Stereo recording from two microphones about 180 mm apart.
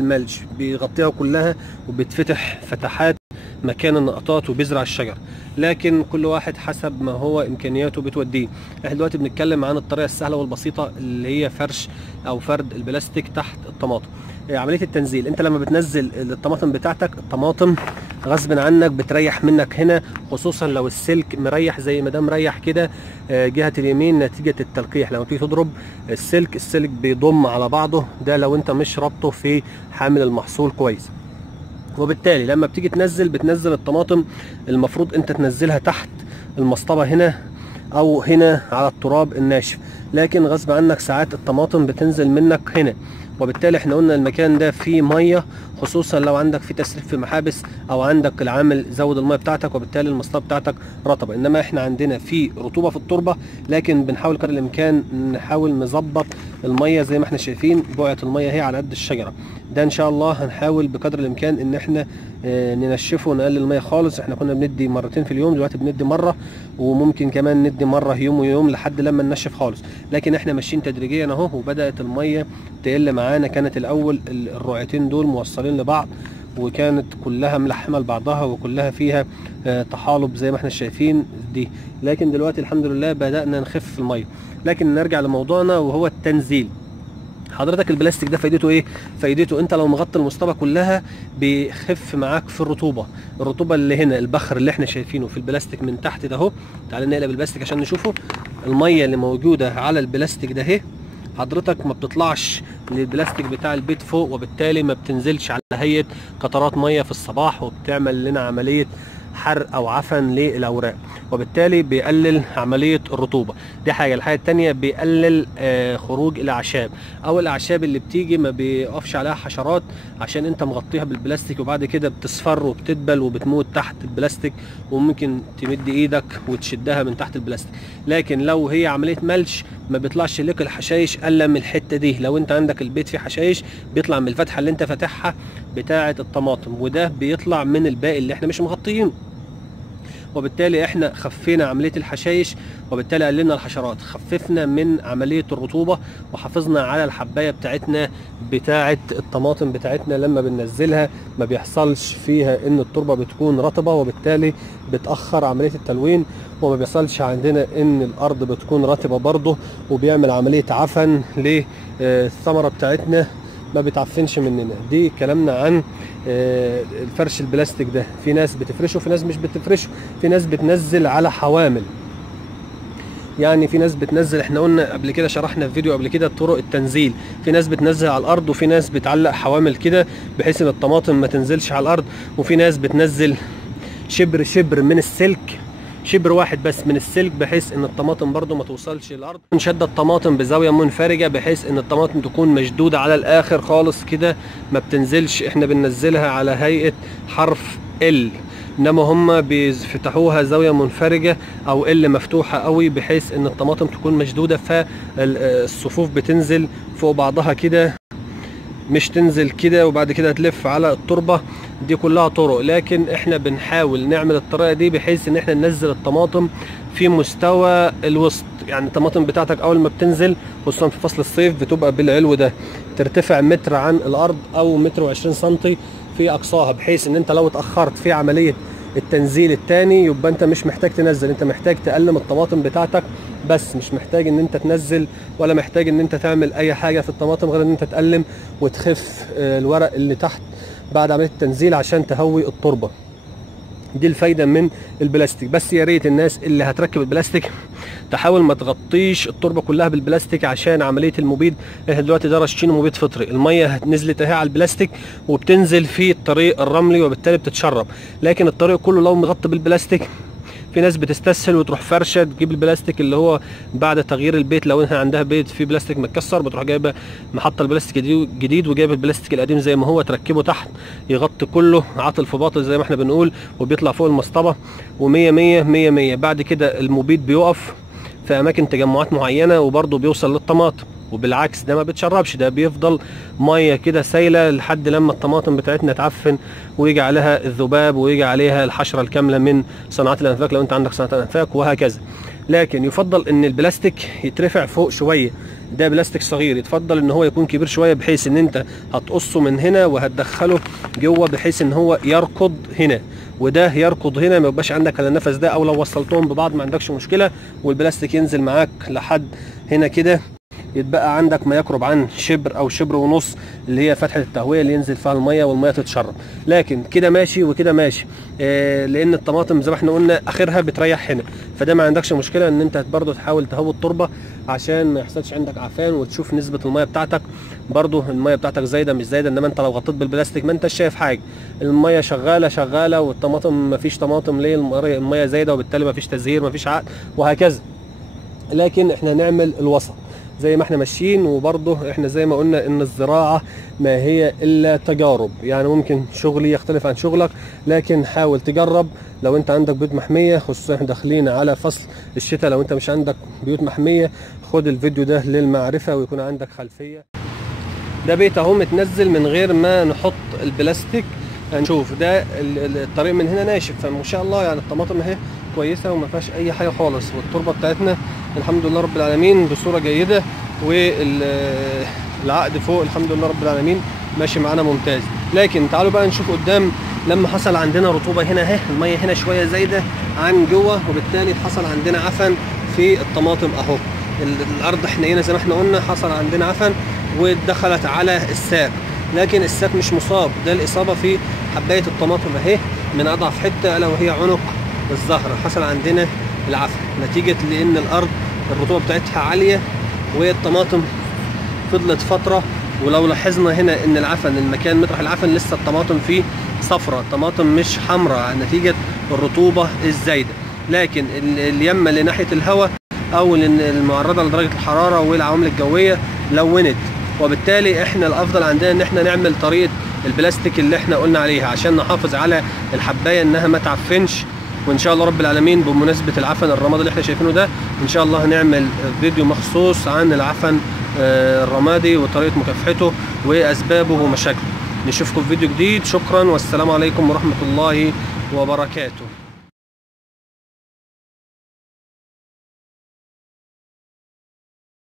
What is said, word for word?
الملش بيغطيها كلها وبتفتح فتحات مكان النقطات وبيزرع الشجر، لكن كل واحد حسب ما هو امكانياته بتوديه. احنا دلوقتي بنتكلم عن الطريقه السهله والبسيطه اللي هي فرش او فرد البلاستيك تحت الطماطم. عمليه التنزيل، انت لما بتنزل الطماطم بتاعتك، الطماطم غصب عنك بتريح منك هنا، خصوصا لو السلك مريح زي ما ده مريح كده جهه اليمين نتيجه التلقيح. لما تيجي تضرب السلك السلك بيضم على بعضه، ده لو انت مش رابطه في حامل المحصول كويس. وبالتالي لما بتيجي تنزل بتنزل الطماطم المفروض انت تنزلها تحت المصطبه هنا او هنا على التراب الناشف، لكن غصب عنك ساعات الطماطم بتنزل منك هنا. وبالتالي احنا قلنا المكان ده فيه ميه، خصوصا لو عندك فيه تسريب في محابس او عندك العامل زود الميه بتاعتك، وبالتالي المصطبه بتاعتك رطبه. انما احنا عندنا في رطوبه في التربه، لكن بنحاول قدر الامكان نحاول نظبط الميه زي ما احنا شايفين بقعه الميه هي على قد الشجره. ده ان شاء الله هنحاول بقدر الامكان ان احنا اه ننشفه ونقلل الميه خالص. احنا كنا بندي مرتين في اليوم، دلوقتي بندي مره، وممكن كمان ندي مره يوم ويوم لحد لما ننشف خالص. لكن احنا ماشيين تدريجيا اهو، وبدات الميه تقل معانا. كانت الاول الرعيتين دول موصلين لبعض وكانت كلها ملحمه لبعضها وكلها فيها اه تحالب زي ما احنا شايفين دي، لكن دلوقتي الحمد لله بدانا نخف الميه. لكن نرجع لموضوعنا وهو التنزيل. حضرتك البلاستيك ده فايدته ايه؟ فايدته انت لو مغطي المصطبه كلها بيخف معاك في الرطوبه، الرطوبه اللي هنا البخر اللي احنا شايفينه في البلاستيك من تحت ده اهو. تعالى نقلب البلاستيك عشان نشوفه. الميه اللي موجوده على البلاستيك ده اهي حضرتك ما بتطلعش للبلاستيك بتاع البيت فوق، وبالتالي ما بتنزلش على هيئه قطرات ميه في الصباح وبتعمل لنا عمليه حرق او عفن للاوراق، وبالتالي بيقلل عمليه الرطوبه. دي حاجه. الحاجه الثانيه بيقلل آه خروج الاعشاب، او الاعشاب اللي بتيجي ما بيقفش عليها حشرات عشان انت مغطيها بالبلاستيك، وبعد كده بتصفر وبتدبل وبتموت تحت البلاستيك، وممكن تمد ايدك وتشدها من تحت البلاستيك. لكن لو هي عمليه ملش ما بيطلعش لك الحشايش الا من الحته دي. لو انت عندك البيت فيه حشايش بيطلع من الفتحه اللي انت فاتحها بتاعه الطماطم، وده بيطلع من الباقي اللي احنا مش مغطيينه. وبالتالي احنا خفينا عمليه الحشايش، وبالتالي قللنا الحشرات، خففنا من عمليه الرطوبه، وحافظنا على الحبايه بتاعتنا بتاعه الطماطم بتاعتنا. لما بننزلها ما بيحصلش فيها ان التربه بتكون رطبه، وبالتالي بتاخر عمليه التلوين، وما بيحصلش عندنا ان الارض بتكون رطبه برضه وبيعمل عمليه عفن للثمره بتاعتنا، ما بتعفنش مننا. دي كلامنا عن الفرش البلاستيك ده. في ناس بتفرشه، في ناس مش بتفرشه، في ناس بتنزل على حوامل، يعني في ناس بتنزل، احنا قلنا قبل كده شرحنا في فيديو قبل كده طرق التنزيل. في ناس بتنزل على الارض، وفي ناس بتعلق حوامل كده بحيث ان الطماطم ما تنزلش على الارض، وفي ناس بتنزل شبر شبر من السلك، شبر واحد بس من السلك بحيث ان الطماطم برضو ما توصلش للارض. نشد الطماطم بزاويه منفرجه بحيث ان الطماطم تكون مشدوده على الاخر خالص كده ما بتنزلش. احنا بننزلها على هيئه حرف ال، انما هم بيفتحوها زاويه منفرجه او ال مفتوحه قوي بحيث ان الطماطم تكون مشدوده، فالصفوف بتنزل فوق بعضها كده، مش تنزل كده وبعد كده تلف على التربه. دي كلها طرق، لكن احنا بنحاول نعمل الطريقه دي بحيث ان احنا ننزل الطماطم في مستوى الوسط. يعني الطماطم بتاعتك اول ما بتنزل خصوصا في فصل الصيف بتبقى بالعلو ده، ترتفع متر عن الارض او متر وعشرين سنتي في اقصاها، بحيث ان انت لو اتاخرت في عمليه التنزيل الثاني يبقى انت مش محتاج تنزل، انت محتاج تقلم الطماطم بتاعتك بس، مش محتاج ان انت تنزل ولا محتاج ان انت تعمل اي حاجه في الطماطم غير ان انت تقلم وتخف الورق اللي تحت بعد عمليه التنزيل عشان تهوي التربه. دي الفايده من البلاستيك. بس يا ريت الناس اللي هتركب البلاستيك تحاول ما تغطيش التربه كلها بالبلاستيك عشان عمليه المبيد. احنا دلوقتي ده رشينه مبيد فطري، الميه نزلت اهي على البلاستيك وبتنزل في الطريق الرملي وبالتالي بتتشرب، لكن الطريق كله لو مغطى بالبلاستيك في ناس بتستسهل وتروح فرشه تجيب البلاستيك اللي هو بعد تغيير البيت، لو انها عندها بيت فيه بلاستيك متكسر بتروح جايبه محطه البلاستيك الجديد وجايبه البلاستيك القديم زي ما هو تركبه تحت يغطي كله عاطل في باطل زي ما احنا بنقول، وبيطلع فوق المصطبه ومية مية مية مية. بعد كده المبيد بيقف في اماكن تجمعات معينه وبرده بيوصل للطماطم، وبالعكس ده ما بيتشربش، ده بيفضل ميه كده سايله لحد لما الطماطم بتاعتنا تعفن ويجي عليها الذباب ويجي عليها الحشره الكامله من صناعات الانفاق لو انت عندك صناعات الانفاق وهكذا. لكن يفضل ان البلاستيك يترفع فوق شويه، ده بلاستيك صغير، يتفضل ان هو يكون كبير شويه بحيث ان انت هتقصه من هنا وهتدخله جوه بحيث ان هو يركض هنا وده يركض هنا، ما يبقاش عندك على النفس ده، او لو وصلتهم ببعض ما عندكش مشكله والبلاستيك ينزل معاك لحد هنا كده، يتبقى عندك ما يقرب عن شبر او شبر ونص اللي هي فتحه التهويه اللي ينزل فيها الميه والميه تتشرب. لكن كده ماشي وكده ماشي، آه لان الطماطم زي ما احنا قلنا اخرها بتريح هنا، فده ما عندكش مشكله ان انت برضو تحاول تهوي التربه عشان ما يحصلش عندك عفان، وتشوف نسبه الميه بتاعتك برضو الميه بتاعتك زايده مش زايده. انما انت لو غطيت بالبلاستيك ما انتش شايف حاجه، الميه شغاله شغاله والطماطم ما فيش طماطم، ليه؟ الميه زايده وبالتالي ما فيش تزهير ما فيش عقد وهكذا. لكن احنا هنعمل الوسط زي ما احنا ماشيين، وبرضه احنا زي ما قلنا ان الزراعه ما هي الا تجارب، يعني ممكن شغلي يختلف عن شغلك لكن حاول تجرب. لو انت عندك بيوت محميه، خصوصا احنا داخلين على فصل الشتاء، لو انت مش عندك بيوت محميه خد الفيديو ده للمعرفه ويكون عندك خلفيه. ده بيت اهو متنزل من غير ما نحط البلاستيك، هنشوف ده الطريق من هنا ناشف، فما شاء الله يعني الطماطم اهي كويسه وما فيهاش اي حاجه خالص، والتربه بتاعتنا الحمد لله رب العالمين بصوره جيده، والعقد فوق الحمد لله رب العالمين ماشي معانا ممتاز. لكن تعالوا بقى نشوف قدام لما حصل عندنا رطوبه هنا اهي، الميه هنا شويه زايده عن جوه وبالتالي حصل عندنا عفن في الطماطم اهو. الارض حنينه زي ما احنا قلنا، حصل عندنا عفن ودخلت على الساق، لكن الساق مش مصاب، ده الاصابه في حبايه الطماطم اهي من اضعف حته الا وهي عنق الزهره، حصل عندنا العفن نتيجه لان الارض الرطوبه بتاعتها عاليه والطماطم فضلت فتره. ولو لاحظنا هنا ان العفن المكان مطرح العفن لسه الطماطم فيه صفرة، الطماطم مش حمراء نتيجه الرطوبه الزايده. لكن اليمه اللي ناحيه الهواء او المعرضه لدرجه الحراره والعوامل الجويه لونت، وبالتالي احنا الافضل عندنا ان احنا نعمل طريقه البلاستيك اللي احنا قلنا عليها عشان نحافظ على الحبايه انها ما تعفنش. وان شاء الله رب العالمين بمناسبه العفن الرمادي اللي احنا شايفينه ده ان شاء الله هنعمل فيديو مخصوص عن العفن الرمادي وطريقه مكافحته واسبابه ومشاكله. نشوفكم في فيديو جديد، شكرا والسلام عليكم ورحمه الله وبركاته.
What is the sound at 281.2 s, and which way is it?
Speech, centre (ahead or behind).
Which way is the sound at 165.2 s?
5° right (ahead or behind).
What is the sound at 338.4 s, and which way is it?
Speech, 20° right (ahead or behind).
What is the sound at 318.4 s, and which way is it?
Speech, 5° left (ahead or behind).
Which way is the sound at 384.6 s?
Centre (ahead or behind).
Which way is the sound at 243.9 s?
10° right (ahead or behind).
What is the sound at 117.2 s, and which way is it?
Speech, 5° right (ahead or behind).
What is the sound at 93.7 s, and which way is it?
Speech, 5° right (ahead or behind).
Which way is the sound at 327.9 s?
5° right (ahead or behind).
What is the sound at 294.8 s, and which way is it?
Speech, 20° right (ahead or behind).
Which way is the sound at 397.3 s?
Centre (ahead or behind).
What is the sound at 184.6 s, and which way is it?
Speech, 15° right (ahead or behind).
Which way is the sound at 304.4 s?
Centre (ahead or behind).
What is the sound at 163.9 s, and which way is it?
Speech, 25° right (ahead or behind).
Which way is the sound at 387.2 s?
Centre (ahead or behind).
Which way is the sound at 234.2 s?
15° right (ahead or behind).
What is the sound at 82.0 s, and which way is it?
Speech, 15° left (ahead or behind).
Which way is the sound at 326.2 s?
10° left (ahead or behind).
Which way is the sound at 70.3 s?
5° right (ahead or behind).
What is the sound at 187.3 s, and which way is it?
Speech, 10° right (ahead or behind).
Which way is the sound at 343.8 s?
20° right (ahead or behind).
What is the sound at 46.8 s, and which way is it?
A man's voice, centre (ahead or behind).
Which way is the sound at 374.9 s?
Centre (ahead or behind).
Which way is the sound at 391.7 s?
5° right (ahead or behind).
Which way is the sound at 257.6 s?
Centre (ahead or behind).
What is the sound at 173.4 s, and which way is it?
Speech, 15° right (ahead or behind).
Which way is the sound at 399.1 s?
5° right (ahead or behind).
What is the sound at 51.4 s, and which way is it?
A man's voice, centre (ahead or behind).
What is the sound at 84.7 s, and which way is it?
Speech, 15° right (ahead or behind).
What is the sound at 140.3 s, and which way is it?
Speech, 5° right (ahead or behind).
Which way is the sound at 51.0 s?
15° right (ahead or behind).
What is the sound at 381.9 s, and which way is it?
Speech, centre (ahead or behind).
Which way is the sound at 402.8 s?
5° left (ahead or behind).